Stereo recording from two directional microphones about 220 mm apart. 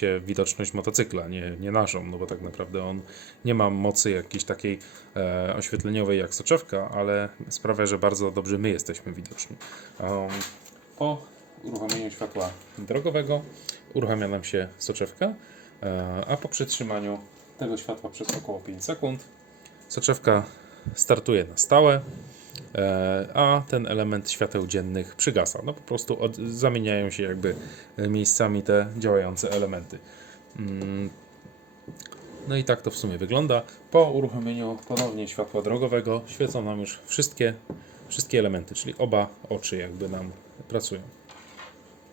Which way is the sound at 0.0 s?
45° right (ahead or behind).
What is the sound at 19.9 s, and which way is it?
Speech, 50° right (ahead or behind).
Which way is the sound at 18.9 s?
30° right (ahead or behind).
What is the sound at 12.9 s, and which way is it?
Speech, 45° right (ahead or behind).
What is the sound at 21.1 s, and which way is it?
Speech, 40° right (ahead or behind).